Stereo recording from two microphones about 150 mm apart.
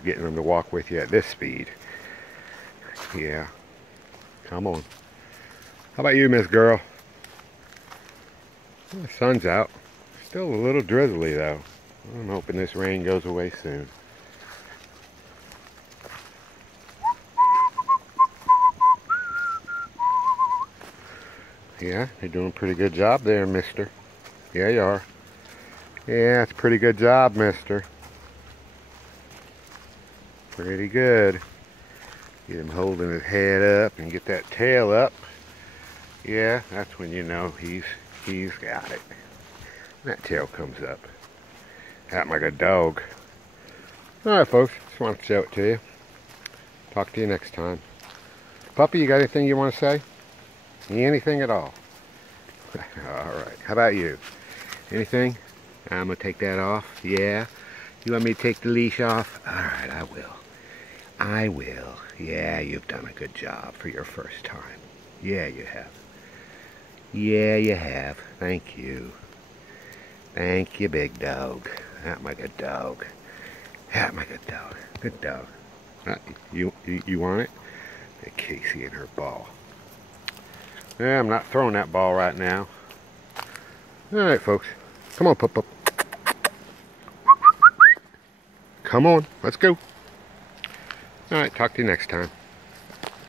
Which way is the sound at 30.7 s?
15° left (ahead or behind).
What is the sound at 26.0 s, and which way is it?
Speech, 15° left (ahead or behind).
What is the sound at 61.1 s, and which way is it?
Speech, 10° left (ahead or behind).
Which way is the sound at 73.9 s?
15° left (ahead or behind).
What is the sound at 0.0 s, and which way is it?
Speech, 10° left (ahead or behind).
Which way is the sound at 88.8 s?
5° right (ahead or behind).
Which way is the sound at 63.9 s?
5° right (ahead or behind).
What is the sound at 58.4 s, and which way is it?
Speech, 10° left (ahead or behind).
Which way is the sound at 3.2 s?
15° left (ahead or behind).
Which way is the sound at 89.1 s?
20° left (ahead or behind).